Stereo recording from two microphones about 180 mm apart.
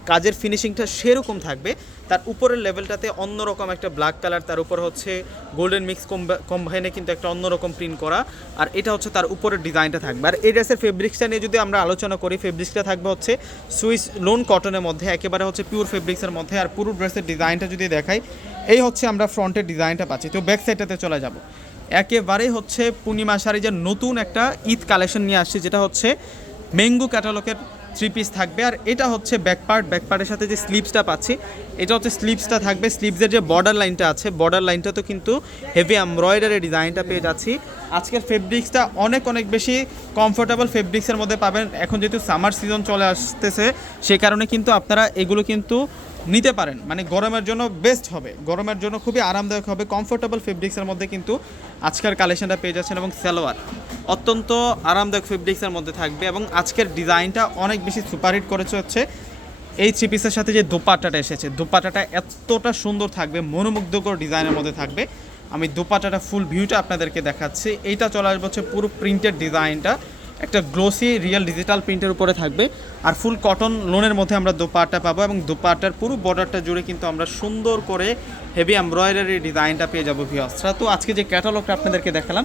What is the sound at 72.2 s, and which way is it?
Speech, 30° right (ahead or behind).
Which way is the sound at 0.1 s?
Centre (ahead or behind).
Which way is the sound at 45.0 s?
5° right (ahead or behind).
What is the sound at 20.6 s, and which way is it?
Speech, centre (ahead or behind).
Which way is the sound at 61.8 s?
10° right (ahead or behind).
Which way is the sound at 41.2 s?
Centre (ahead or behind).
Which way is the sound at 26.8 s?
Centre (ahead or behind).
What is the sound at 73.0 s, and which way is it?
Speech, 15° right (ahead or behind).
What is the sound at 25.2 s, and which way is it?
Speech, 20° left (ahead or behind).